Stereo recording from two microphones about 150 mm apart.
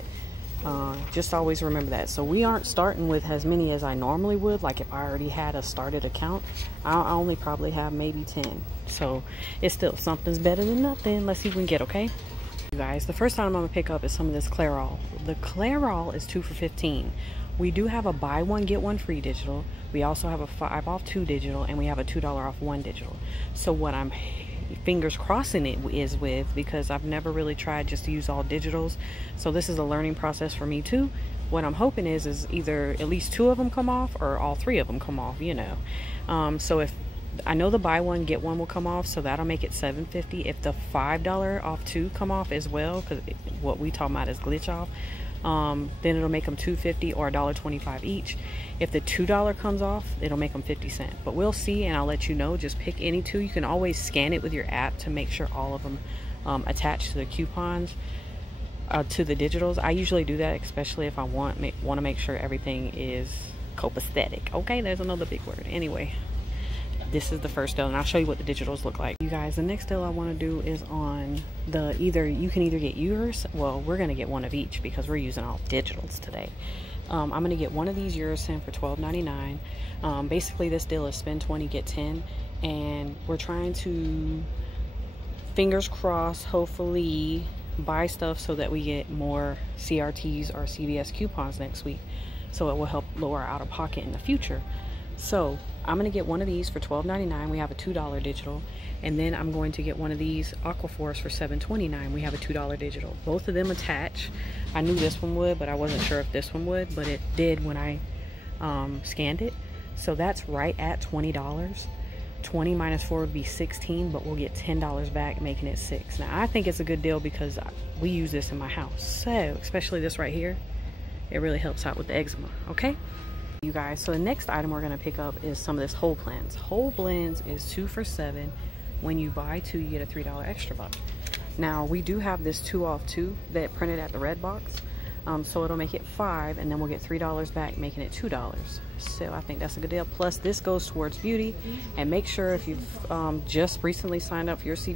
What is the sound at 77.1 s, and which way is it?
Speech, centre (ahead or behind).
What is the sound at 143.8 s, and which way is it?
Speech, 5° right (ahead or behind).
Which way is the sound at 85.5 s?
Centre (ahead or behind).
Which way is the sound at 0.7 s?
15° right (ahead or behind).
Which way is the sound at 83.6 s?
Centre (ahead or behind).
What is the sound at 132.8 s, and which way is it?
Speech, 15° left (ahead or behind).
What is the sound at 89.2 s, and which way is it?
Speech, 10° left (ahead or behind).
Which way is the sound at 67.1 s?
Centre (ahead or behind).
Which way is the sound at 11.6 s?
Centre (ahead or behind).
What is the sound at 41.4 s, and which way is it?
Speech, 5° right (ahead or behind).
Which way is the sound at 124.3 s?
5° right (ahead or behind).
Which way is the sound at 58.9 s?
Centre (ahead or behind).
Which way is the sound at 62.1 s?
10° right (ahead or behind).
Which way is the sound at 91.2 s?
Centre (ahead or behind).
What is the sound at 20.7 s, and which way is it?
Speech, 5° right (ahead or behind).